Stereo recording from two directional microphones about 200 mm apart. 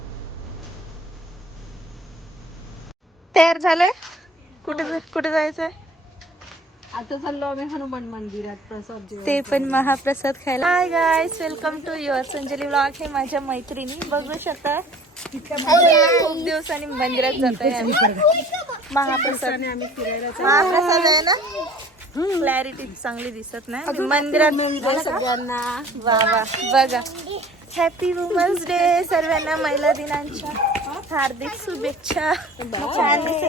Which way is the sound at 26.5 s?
35° right (ahead or behind).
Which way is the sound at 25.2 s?
20° left (ahead or behind).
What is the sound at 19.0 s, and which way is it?
Speech, 15° left (ahead or behind).